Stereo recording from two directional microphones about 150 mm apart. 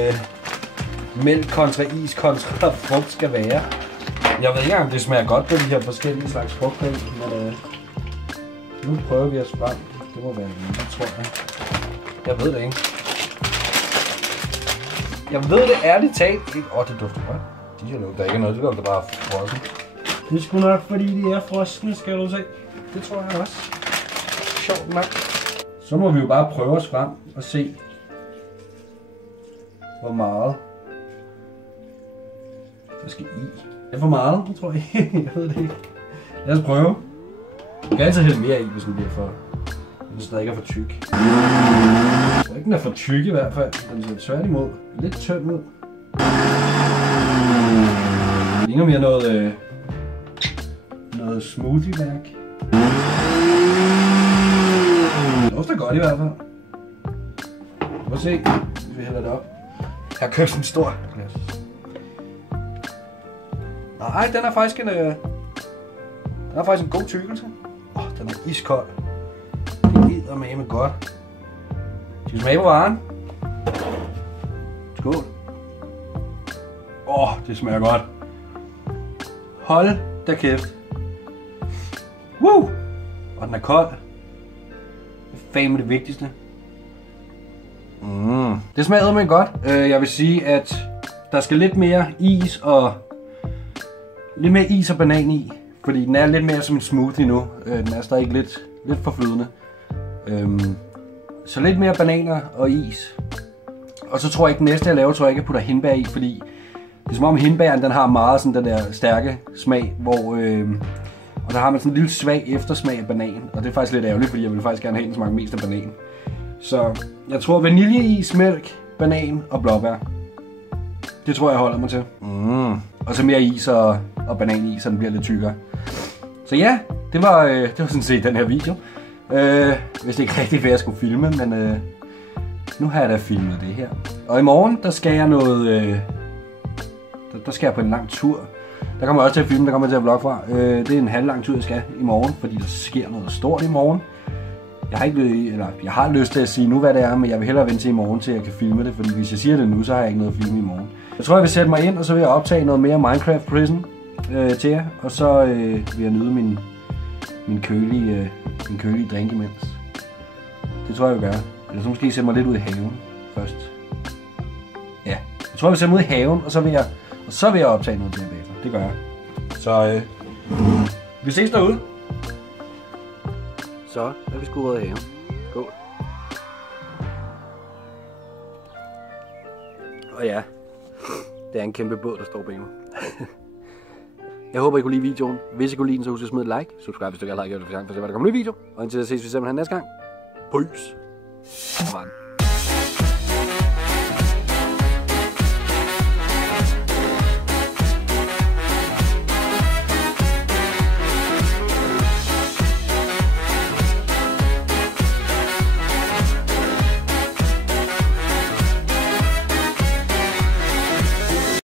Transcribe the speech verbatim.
mælk kontra is kontra frugt skal være. Jeg ved ikke engang, om det smager godt med de her forskellige slags frugtmælk, men øh, nu prøver vi at sprænge. Det må være en, tror jeg. Jeg ved det ikke. Jeg ved det ærligt talt ikke. Åh, oh, det dufter godt. De her lugter ikke noget, det lugter bare frossen. Det er sgu nok, fordi de er frosne, skal du se. Det tror jeg også. Sjovt, mand. Så må vi jo bare prøve os frem og se, hvor meget der skal i. Det er for meget, tror jeg. Jeg ved det ikke. Lad os prøve. Jeg kan altid hælde mere i, hvis den bliver for... Hvis den stadig er for tyk. Jeg tror ikke, den er for tyk i hvert fald. Den ser tværtimod lidt tynd ud. Det ligner mere noget... Øh, noget smoothie-værk. Det dufter godt i hvert fald. Prøv at se, hvis vi hælder det op. Jeg har købt en stor glas. Nej, den er faktisk en... Øh, den er faktisk en god tykkelse. Åh, oh, den er iskold. Det er med godt. Skal vi smage på varen? Skål. Åh, oh, det smager godt. Hold da kæft. Woo! Og den er kold. Det er fandme det vigtigste. Mm. Det smager med godt. Jeg vil sige, at der skal lidt mere is og lidt mere is og banan i, fordi den er lidt mere som en smoothie nu. Den er stadig lidt, lidt for flydende. Så lidt mere bananer og is. Og så tror jeg ikke, den næste jeg laver, tror jeg ikke, jeg putter hindbær i, fordi det er som om hindbæren, den har meget sådan den der stærke smag, hvor øh, og der har man sådan en lille svag eftersmag af banan, og det er faktisk lidt ærgerligt, fordi jeg vil faktisk gerne have den smage mest af banan. Så jeg tror vaniljeis, mælk, banan og blåbær. Det tror jeg holder mig til. Mm. Og så mere is og, og bananis, så den bliver lidt tykkere. Så ja, det var, øh, det var sådan set den her video. Øh, hvis det ikke rigtig hvad jeg skulle filme, men øh, nu har jeg da filmet det her. Og i morgen, der skal jeg noget... Øh, der, der skal jeg på en lang tur. Der kommer jeg også til at filme, der kommer jeg til at vlogge fra. Øh, det er en halv lang tur, jeg skal i morgen, fordi der sker noget stort i morgen. Jeg har ikke eller jeg har lyst til at sige nu, hvad det er, men jeg vil hellere vente til i morgen, til jeg kan filme det, fordi hvis jeg siger det nu, så har jeg ikke noget at filme i morgen. Jeg tror, jeg vil sætte mig ind, og så vil jeg optage noget mere Minecraft Prison øh, til jer, og så øh, vil jeg nyde min, min, kølige, øh, min kølige drink imens. Det tror jeg, jeg vil gøre. Eller så måske sætte mig lidt ud i haven først. Ja, jeg tror, jeg vil sætte mig ud i haven, og så vil jeg, og så vil jeg optage noget til jer bagefter. Det gør jeg. Så øh, vi ses derude. Så er vi sgu ud af haven. Skål. Og ja, det er en kæmpe båd, der står bag mig. Jeg håber, I kunne lide videoen. Hvis I kunne lide den, så husk at smide et like. Subscribe, hvis du ikke har liket, for at se, hvad der kommer en ny video. Og indtil så ses vi simpelthen næste gang. Peace.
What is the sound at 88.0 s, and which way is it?
Speech, 20° left (ahead or behind).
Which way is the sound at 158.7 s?
15° left (ahead or behind).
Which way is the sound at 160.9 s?
15° left (ahead or behind).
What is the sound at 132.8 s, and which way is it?
Speech, 15° left (ahead or behind).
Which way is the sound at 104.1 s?
20° left (ahead or behind).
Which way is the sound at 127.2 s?
20° left (ahead or behind).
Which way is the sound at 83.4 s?
15° left (ahead or behind).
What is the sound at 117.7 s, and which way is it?
Speech, 20° left (ahead or behind).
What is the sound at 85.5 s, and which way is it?
Speech, 15° left (ahead or behind).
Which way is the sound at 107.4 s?
20° left (ahead or behind).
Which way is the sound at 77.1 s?
15° left (ahead or behind).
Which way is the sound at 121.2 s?
15° left (ahead or behind).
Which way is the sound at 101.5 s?
20° left (ahead or behind).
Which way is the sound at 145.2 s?
15° left (ahead or behind).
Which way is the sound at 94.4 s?
15° left (ahead or behind).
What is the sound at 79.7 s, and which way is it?
Speech, 20° left (ahead or behind).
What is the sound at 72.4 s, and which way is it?
Speech, 20° left (ahead or behind).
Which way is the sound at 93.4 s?
Centre (ahead or behind).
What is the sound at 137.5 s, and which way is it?
Speech, 15° left (ahead or behind).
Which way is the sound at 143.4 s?
15° left (ahead or behind).